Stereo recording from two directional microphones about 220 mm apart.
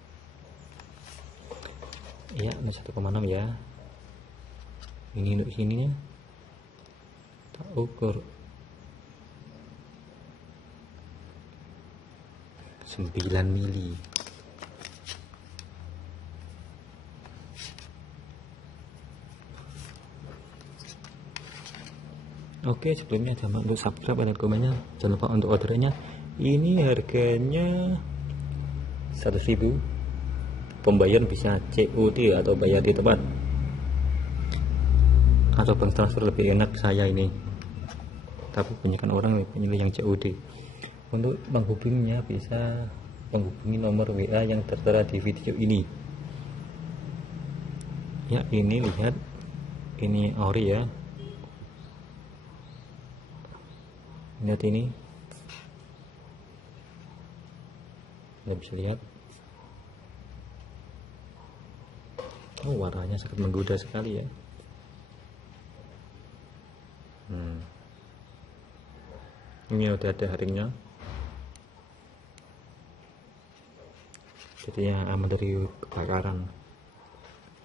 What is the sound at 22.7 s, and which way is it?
A man's voice, 30° right (ahead or behind).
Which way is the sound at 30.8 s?
40° right (ahead or behind).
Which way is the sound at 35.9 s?
40° right (ahead or behind).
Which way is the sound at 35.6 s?
25° right (ahead or behind).